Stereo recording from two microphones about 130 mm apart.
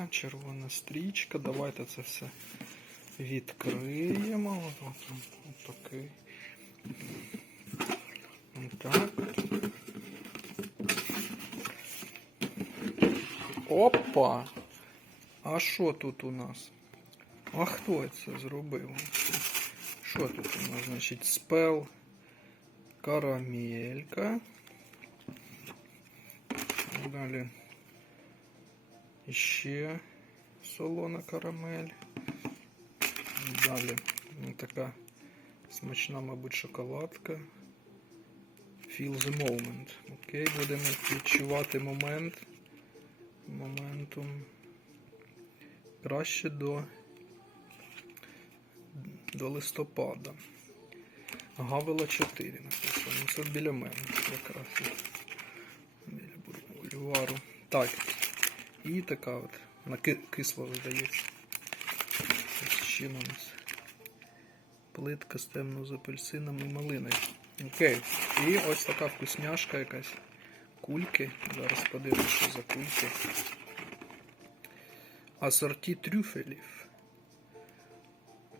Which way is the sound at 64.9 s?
Centre (ahead or behind).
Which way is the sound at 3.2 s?
Centre (ahead or behind).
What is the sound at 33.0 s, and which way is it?
Crushing, 5° left (ahead or behind).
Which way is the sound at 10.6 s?
5° left (ahead or behind).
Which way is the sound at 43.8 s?
Centre (ahead or behind).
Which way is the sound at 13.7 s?
5° left (ahead or behind).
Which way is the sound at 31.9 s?
15° left (ahead or behind).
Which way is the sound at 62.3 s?
Centre (ahead or behind).